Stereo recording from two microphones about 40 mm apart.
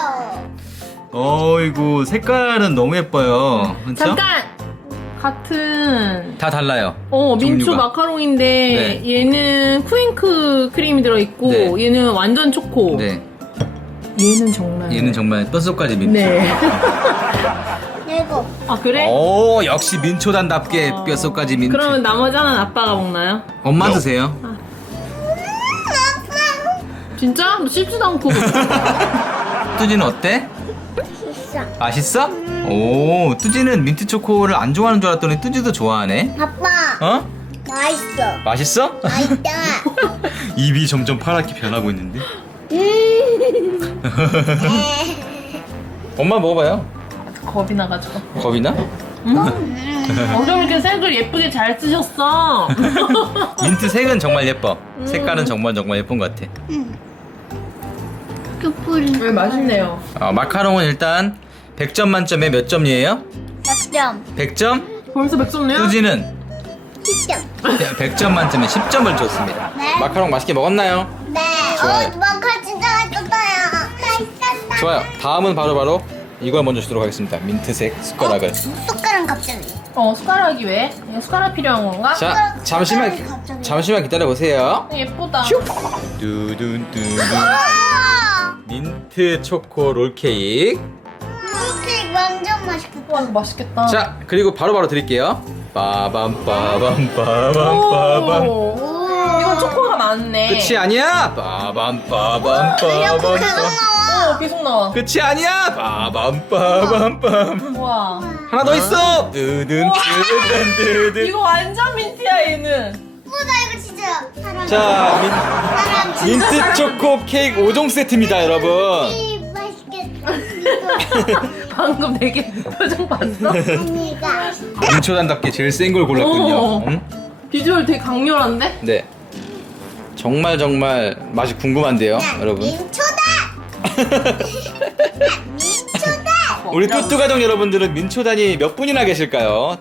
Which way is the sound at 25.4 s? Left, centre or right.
Centre.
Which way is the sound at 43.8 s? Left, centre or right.
Centre.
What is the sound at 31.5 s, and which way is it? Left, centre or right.
Speech, centre.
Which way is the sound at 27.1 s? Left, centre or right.
Left.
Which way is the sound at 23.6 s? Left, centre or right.
Centre.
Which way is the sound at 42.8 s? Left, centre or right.
Left.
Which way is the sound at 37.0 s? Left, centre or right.
Centre.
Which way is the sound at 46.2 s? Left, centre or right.
Centre.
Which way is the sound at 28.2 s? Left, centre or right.
Centre.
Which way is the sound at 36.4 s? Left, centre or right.
Right.